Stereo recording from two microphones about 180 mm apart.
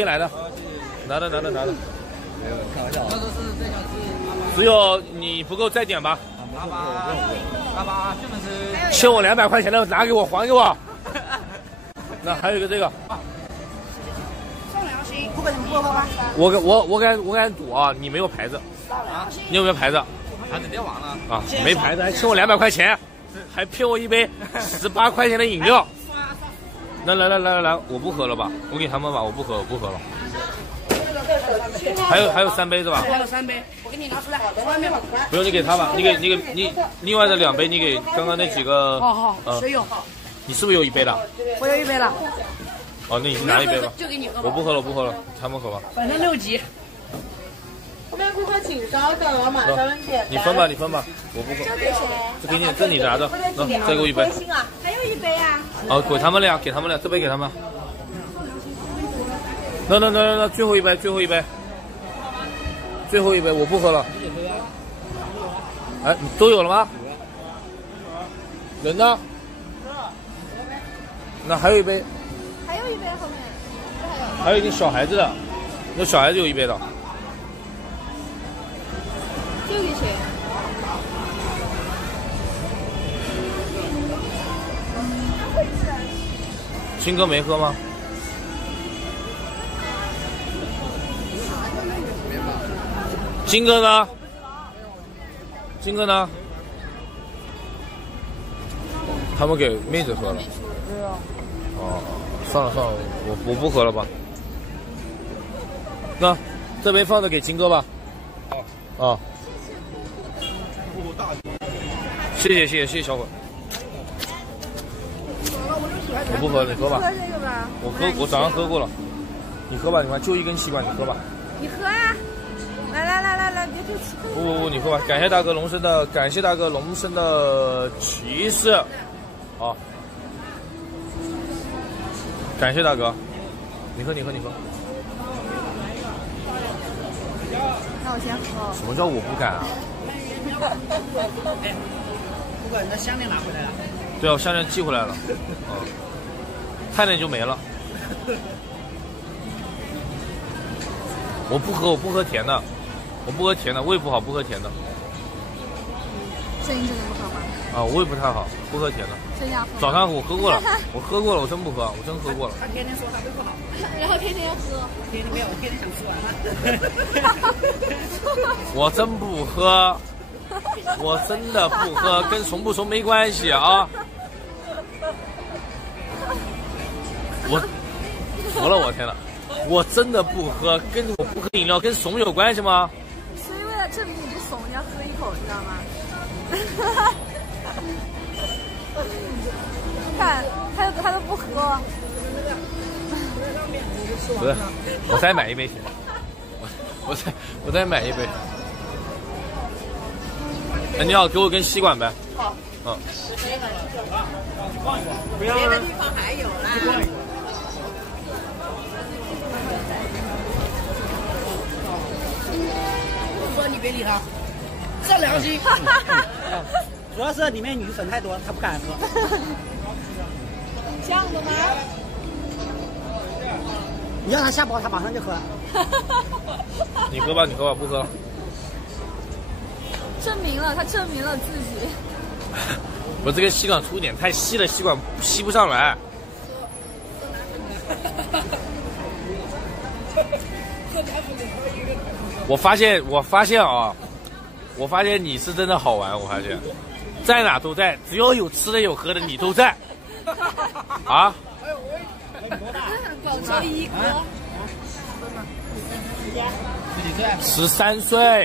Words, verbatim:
谁来的？拿着，拿着，拿着。没有，开玩笑。那都是这个是。只有你不够再点吧。八八，八八，这么是。欠我两百块钱的拿给我，还给我。那还有一个这个。送良心，不可能不喝吧？我跟我我敢我敢赌啊，你没有牌子。啊？你有没有牌子？牌子掉完了。啊，没牌子还欠我两百块钱，还骗我一杯十八块钱的饮料。 来来来来来来，我不喝了吧，我给他们吧，我不喝，我不喝了。还有还有三杯是吧？还有三杯，我给你拿出来，在外面吧。不用，你给他吧，你给你给你另外的两杯，你给刚刚那几个。好好，呃，谁有？你是不是有一杯了？我有一杯了。哦，那你拿一杯吧。就给你喝。我不喝了，不喝了，他们喝吧。反正六级。后面顾客请稍等，我马上点。你分吧，你分吧，我不喝。这给谁？这给你，这你拿着，那再给我一杯。还有一杯啊。 哦，给他们俩，给他们俩，这杯给他们。那那那那那，最后一杯，最后一杯，最后一杯，我不喝了。哎，都有了吗？人呢？那还有一杯。还有一杯后面。还有一个小孩子的，那小孩子有一杯的。这个给谁？ 新哥没喝吗？金哥呢？金哥呢？他们给妹子喝了。哦，算了算了，我我不喝了吧。那这杯放着给金哥吧。哦。谢谢谢谢谢谢小伙。 我不喝，你喝吧。喝这个吧。我喝，我早上喝过了。你喝吧，你看就一根吸管，你喝吧。你喝啊！来来来来来，别客气。不不不，你喝吧。感谢大哥龙生的，感谢大哥龙生的骑士。好。感谢大哥。你喝，你喝，你喝。那我先喝。什么叫我不敢啊？哎，不管你的项链拿回来了。对啊，我项链寄回来了。啊。 差点就没了，我不喝，我不喝甜的，我不喝甜的，胃不好，不喝甜的。声音真的不好吗？啊，胃不太好，不喝甜的。这样喝。早上我喝过了，我喝过了，我真不喝，我真喝过了。他天天说他胃不好，然后天天要喝。天天没有，我天天想吃完了。我真不喝，我真的不喝，跟怂不怂没关系啊。 我服了，我天呐，我真的不喝，跟我不喝饮料跟怂有关系吗？所以为了证明你不怂，你要喝一口，你知道吗？看，他都他都不喝。不是，我再买一杯行吗？我我再我再买一杯。哎，你好，给我根吸管呗。好。嗯。别的地方还有啦。 你别理他，这良心。主要是里面女粉太多，他不敢喝。这样的吗？你让他下包，他马上就喝了。你喝吧，你喝吧，不喝了。证明了，他证明了自己。我这个吸管粗点，太细了，吸管吸不上来。我发现，我发现啊，我发现你是真的好玩。我发现，在哪都在，只要有吃的有喝的，你都在。啊？广州一哥，十三岁。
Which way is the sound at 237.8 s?
45° right (ahead or behind).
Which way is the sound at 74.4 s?
5° left (ahead or behind).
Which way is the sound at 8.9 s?
5° right (ahead or behind).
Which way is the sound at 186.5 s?
15° right (ahead or behind).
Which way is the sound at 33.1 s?
50° left (ahead or behind).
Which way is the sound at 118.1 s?
5° left (ahead or behind).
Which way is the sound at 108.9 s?
20° right (ahead or behind).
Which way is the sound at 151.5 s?
10° left (ahead or behind).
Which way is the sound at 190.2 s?
15° right (ahead or behind).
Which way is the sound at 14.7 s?
50° left (ahead or behind).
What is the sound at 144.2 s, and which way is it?
Speech, 5° left (ahead or behind).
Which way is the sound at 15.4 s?
20° right (ahead or behind).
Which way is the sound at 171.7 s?
20° right (ahead or behind).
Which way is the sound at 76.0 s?
10° right (ahead or behind).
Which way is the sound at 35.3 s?
Centre (ahead or behind).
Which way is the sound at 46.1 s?
45° left (ahead or behind).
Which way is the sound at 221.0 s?
35° right (ahead or behind).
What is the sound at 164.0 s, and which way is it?
Speech, 40° right (ahead or behind).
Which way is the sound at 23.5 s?
Centre (ahead or behind).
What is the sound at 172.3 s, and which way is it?
Speech, centre (ahead or behind).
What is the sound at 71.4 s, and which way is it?
Speech, 15° right (ahead or behind).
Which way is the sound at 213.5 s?
60° right (ahead or behind).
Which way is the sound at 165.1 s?
55° right (ahead or behind).